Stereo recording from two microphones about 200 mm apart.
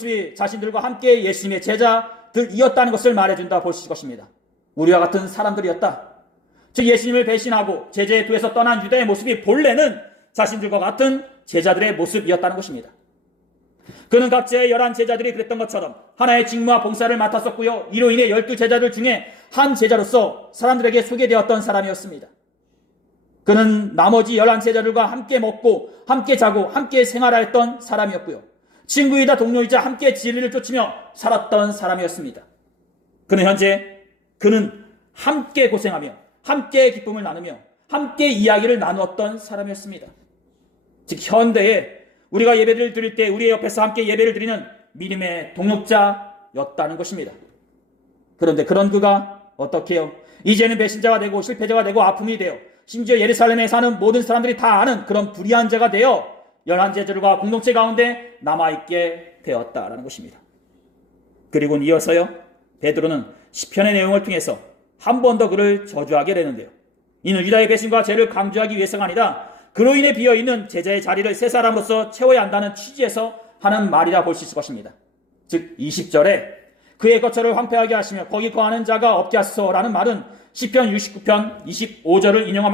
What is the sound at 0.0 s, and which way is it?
A man's voice, 20° left (ahead or behind).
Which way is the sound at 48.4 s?
20° left (ahead or behind).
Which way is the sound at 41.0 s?
25° left (ahead or behind).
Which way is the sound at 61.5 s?
30° left (ahead or behind).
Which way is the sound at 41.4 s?
25° left (ahead or behind).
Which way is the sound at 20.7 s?
20° left (ahead or behind).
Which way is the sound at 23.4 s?
20° left (ahead or behind).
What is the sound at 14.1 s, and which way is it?
A man's voice, 25° left (ahead or behind).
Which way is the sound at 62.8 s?
30° left (ahead or behind).